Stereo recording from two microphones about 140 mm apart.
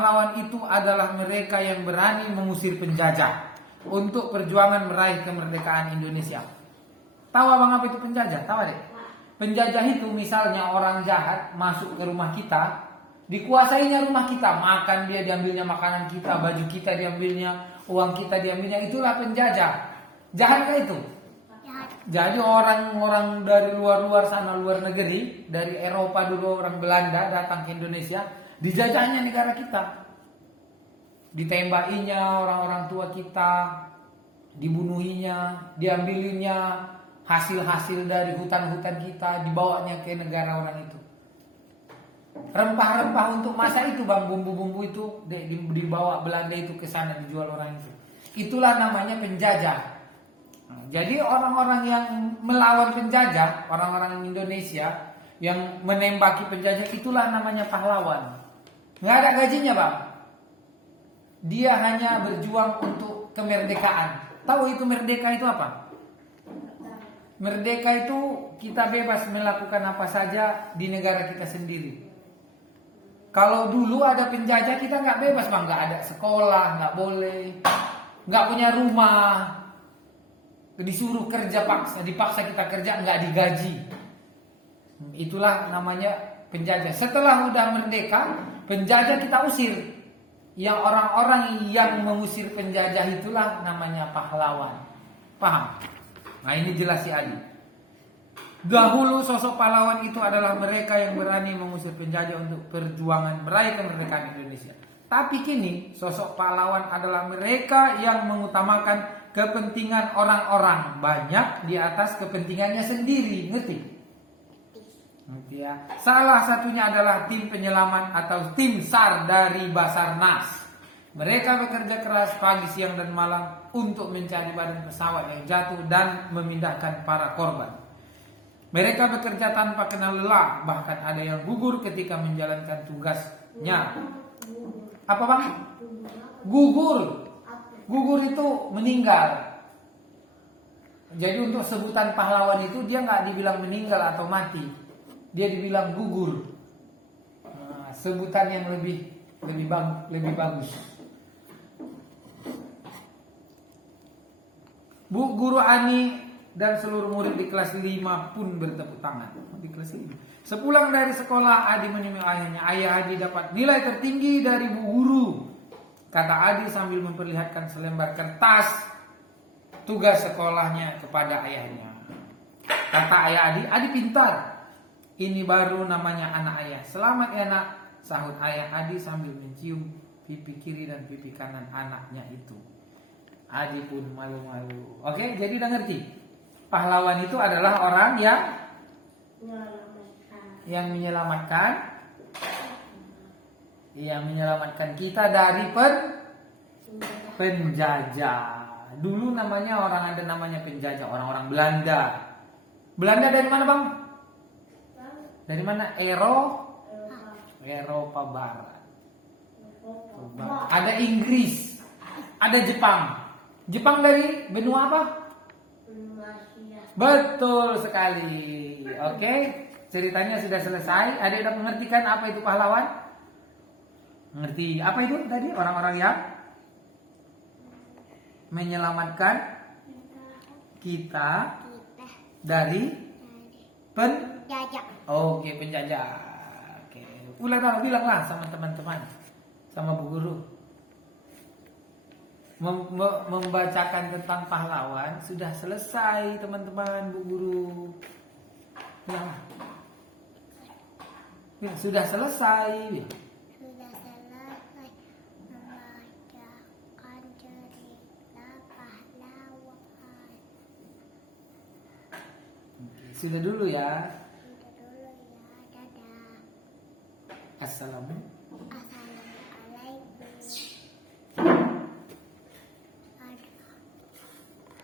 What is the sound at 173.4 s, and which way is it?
A man's voice, 40° right (ahead or behind).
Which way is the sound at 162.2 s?
30° right (ahead or behind).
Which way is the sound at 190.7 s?
45° right (ahead or behind).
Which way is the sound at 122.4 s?
40° right (ahead or behind).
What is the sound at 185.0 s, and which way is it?
Speech, 30° right (ahead or behind).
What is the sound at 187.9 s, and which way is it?
A woman's voice, 40° right (ahead or behind).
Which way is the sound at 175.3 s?
35° right (ahead or behind).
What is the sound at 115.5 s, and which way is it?
Speech, 40° right (ahead or behind).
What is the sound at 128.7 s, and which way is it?
Speech, 35° right (ahead or behind).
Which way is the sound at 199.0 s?
30° right (ahead or behind).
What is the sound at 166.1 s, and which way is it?
A woman's voice, 30° right (ahead or behind).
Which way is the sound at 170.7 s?
50° right (ahead or behind).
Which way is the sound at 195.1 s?
20° right (ahead or behind).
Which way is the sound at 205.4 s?
25° right (ahead or behind).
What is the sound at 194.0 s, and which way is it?
Speech, 30° right (ahead or behind).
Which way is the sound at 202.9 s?
35° right (ahead or behind).